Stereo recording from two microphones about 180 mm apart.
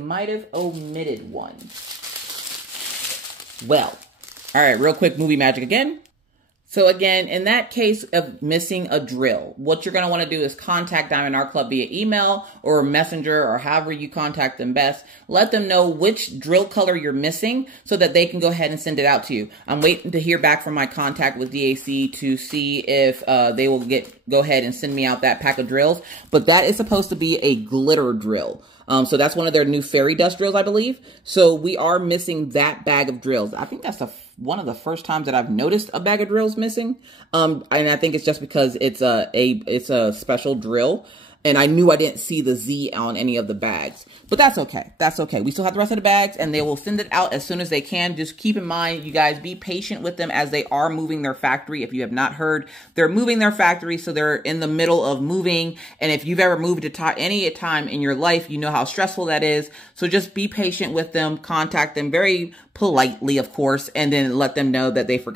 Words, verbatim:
Might have omitted one. Well, all right, real quick, movie magic again. So again, in that case of missing a drill, what you're going to want to do is contact Diamond Art Club via email or messenger or however you contact them best. Let them know which drill color you're missing so that they can go ahead and send it out to you. I'm waiting to hear back from my contact with D A C to see if uh, they will get go ahead and send me out that pack of drills. But that is supposed to be a glitter drill. Um, so that's one of their new fairy dust drills, I believe. So we are missing that bag of drills. I think that's the one of the first times that I've noticed a bag of drills missing. Um, and I think it's just because it's a, a, it's a special drill. And I knew I didn't see the Z on any of the bags. But that's okay. That's okay. We still have the rest of the bags, and they will send it out as soon as they can. Just keep in mind, you guys, be patient with them as they are moving their factory. If you have not heard, they're moving their factory, so they're in the middle of moving. And if you've ever moved at any time in your life, you know how stressful that is. So just be patient with them. Contact them very politely, of course, and then let them know that they forgot.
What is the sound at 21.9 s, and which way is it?
Speech, 45° right (ahead or behind).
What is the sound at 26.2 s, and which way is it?
Speech, 25° right (ahead or behind).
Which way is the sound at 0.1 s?
55° right (ahead or behind).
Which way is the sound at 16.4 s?
55° right (ahead or behind).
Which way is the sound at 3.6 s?
45° right (ahead or behind).